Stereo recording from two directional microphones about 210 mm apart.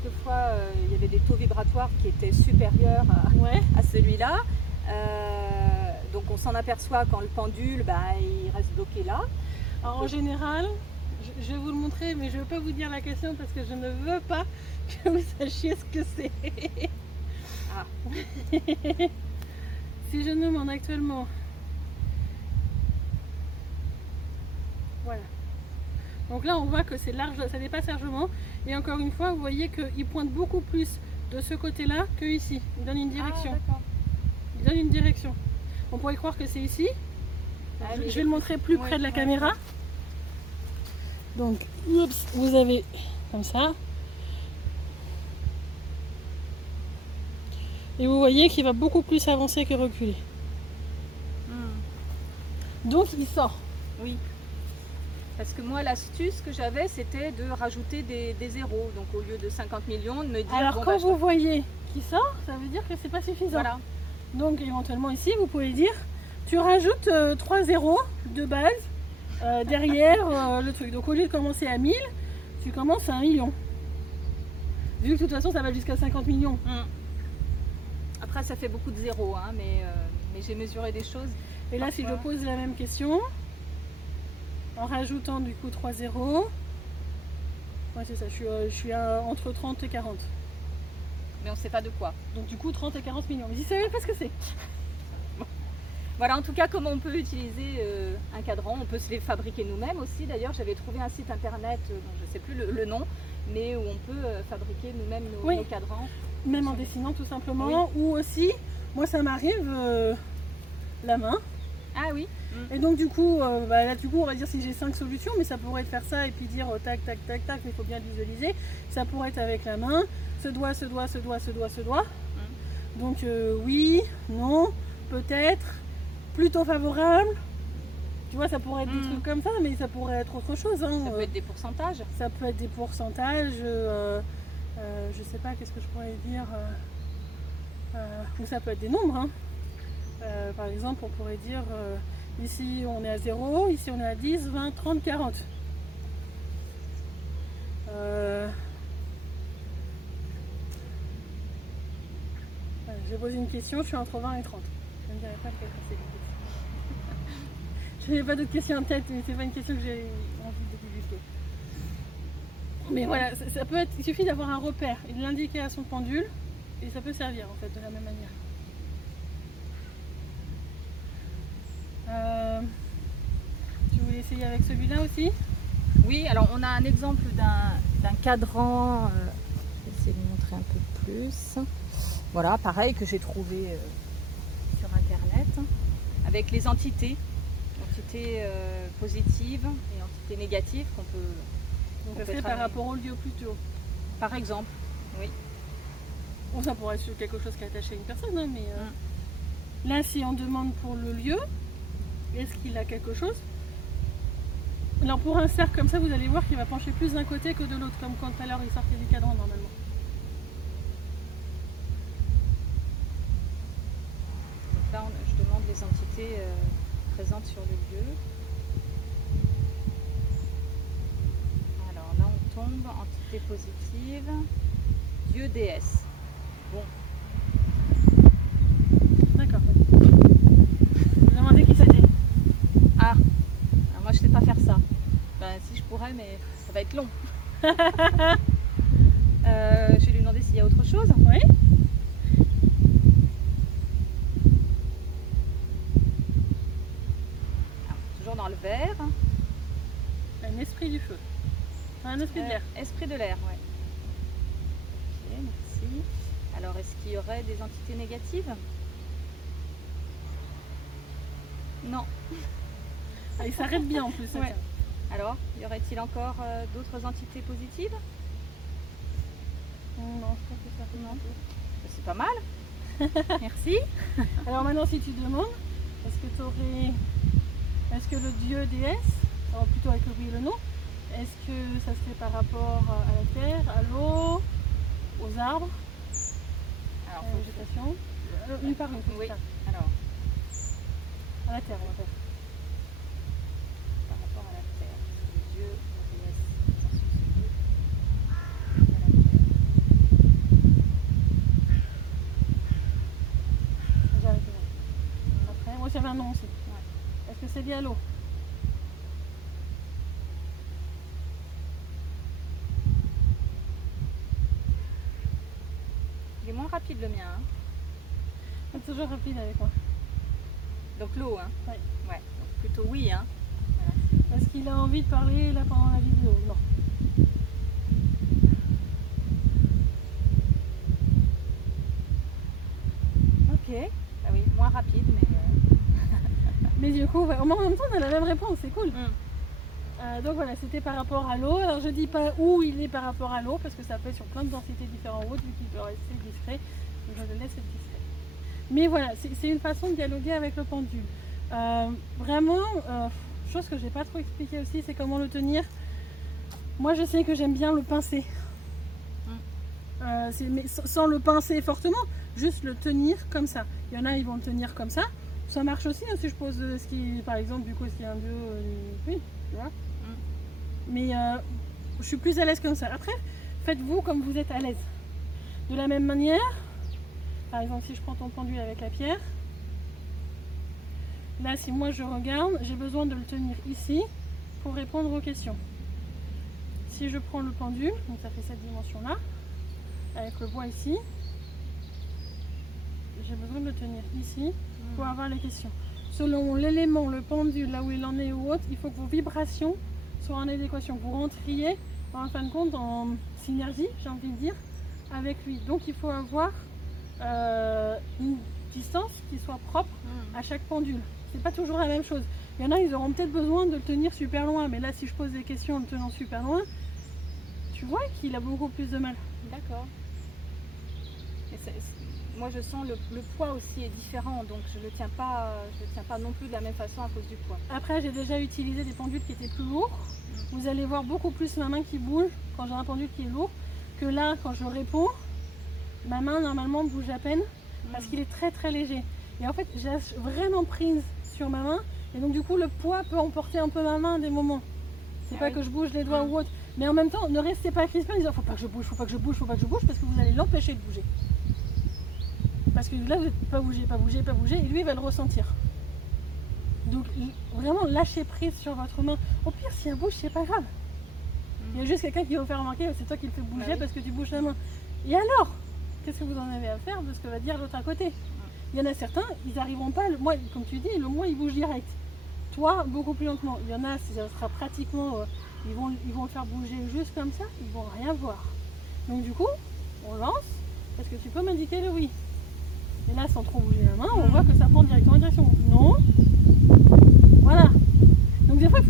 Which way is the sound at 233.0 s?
5° right (ahead or behind).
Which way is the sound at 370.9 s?
10° left (ahead or behind).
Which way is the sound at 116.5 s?
10° left (ahead or behind).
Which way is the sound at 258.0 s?
5° right (ahead or behind).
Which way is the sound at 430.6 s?
10° left (ahead or behind).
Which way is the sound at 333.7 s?
5° right (ahead or behind).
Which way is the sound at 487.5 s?
10° left (ahead or behind).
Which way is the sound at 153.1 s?
10° left (ahead or behind).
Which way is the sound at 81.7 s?
10° left (ahead or behind).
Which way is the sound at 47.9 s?
30° left (ahead or behind).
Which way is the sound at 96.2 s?
5° right (ahead or behind).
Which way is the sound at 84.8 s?
10° left (ahead or behind).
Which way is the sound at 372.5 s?
10° left (ahead or behind).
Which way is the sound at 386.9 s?
10° left (ahead or behind).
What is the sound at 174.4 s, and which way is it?
Speech, 5° left (ahead or behind).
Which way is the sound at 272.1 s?
5° right (ahead or behind).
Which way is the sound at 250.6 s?
5° left (ahead or behind).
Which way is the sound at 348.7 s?
10° left (ahead or behind).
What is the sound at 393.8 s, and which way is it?
Speech, 10° left (ahead or behind).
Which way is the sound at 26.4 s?
5° left (ahead or behind).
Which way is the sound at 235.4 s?
5° right (ahead or behind).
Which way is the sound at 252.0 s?
5° left (ahead or behind).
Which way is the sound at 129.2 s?
10° left (ahead or behind).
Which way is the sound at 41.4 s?
15° left (ahead or behind).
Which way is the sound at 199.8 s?
5° left (ahead or behind).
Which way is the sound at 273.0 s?
10° left (ahead or behind).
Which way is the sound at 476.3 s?
10° left (ahead or behind).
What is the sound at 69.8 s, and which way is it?
Speech, 10° left (ahead or behind).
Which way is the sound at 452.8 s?
10° left (ahead or behind).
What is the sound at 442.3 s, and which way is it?
Speech, 10° left (ahead or behind).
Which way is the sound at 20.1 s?
5° left (ahead or behind).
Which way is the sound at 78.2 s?
10° right (ahead or behind).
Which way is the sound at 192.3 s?
5° left (ahead or behind).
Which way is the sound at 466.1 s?
10° left (ahead or behind).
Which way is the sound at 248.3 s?
5° right (ahead or behind).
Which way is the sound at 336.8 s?
10° left (ahead or behind).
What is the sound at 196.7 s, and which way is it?
Speech, 5° left (ahead or behind).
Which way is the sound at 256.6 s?
5° right (ahead or behind).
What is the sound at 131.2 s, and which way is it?
Speech, 5° right (ahead or behind).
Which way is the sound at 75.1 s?
5° left (ahead or behind).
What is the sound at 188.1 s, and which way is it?
Speech, 5° right (ahead or behind).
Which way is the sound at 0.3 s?
10° right (ahead or behind).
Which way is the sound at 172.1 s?
5° left (ahead or behind).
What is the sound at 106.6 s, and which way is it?
Speech, 5° left (ahead or behind).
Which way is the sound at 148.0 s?
10° left (ahead or behind).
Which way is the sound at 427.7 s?
10° left (ahead or behind).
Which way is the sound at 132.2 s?
10° left (ahead or behind).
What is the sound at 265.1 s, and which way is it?
Speech, 5° right (ahead or behind).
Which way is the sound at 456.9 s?
10° left (ahead or behind).